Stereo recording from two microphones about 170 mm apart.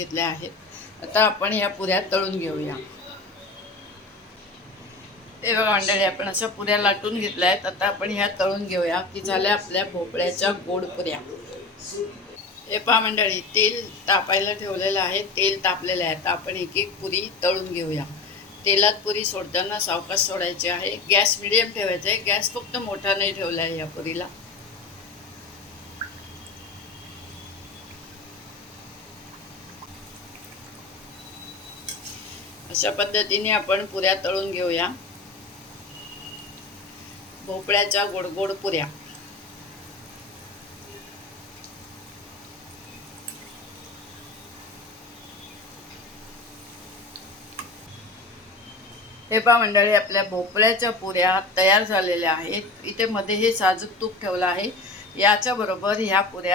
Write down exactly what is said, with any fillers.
घेतल्या आहेत. आता आपण ह्या पुऱ्या तळून घेऊया. हे बघा मंडळी, आपण अशा पुऱ्या लाटून घेतल्या आहेत. आता आपण ह्या तळून घेऊया की झाल्या आपल्या भोपळ्याच्या गोड पुऱ्या. हे पहा मंडळी, तेल तापायला ठेवलेलं आहे. तेल तापलेलं आहे. आता आपण एक एक पुरी तळून घेऊया. तेलात पुरी सोडताना सावकाश सोडायची आहे. गॅस मिडियम ठेवायचा आहे. गॅस फक्त मोठा नाही ठेवला आहे या पुरीला. अशा पद्धतीने आपण पुऱ्या तळून घेऊया. भोपळ्याच्या गोड गोड पुऱ्या. हे पहा मंडळी, आपल्या भोपळ्याच्या पुऱ्या तयार झालेल्या आहेत. इथे मध्ये हे साजूक तूप ठेवलं आहे. याच्या बरोबर ह्या पुऱ्या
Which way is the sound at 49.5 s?
15° right (ahead or behind).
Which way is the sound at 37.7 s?
10° left (ahead or behind).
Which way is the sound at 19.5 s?
15° left (ahead or behind).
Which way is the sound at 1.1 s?
10° left (ahead or behind).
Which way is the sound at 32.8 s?
10° left (ahead or behind).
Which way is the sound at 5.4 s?
10° right (ahead or behind).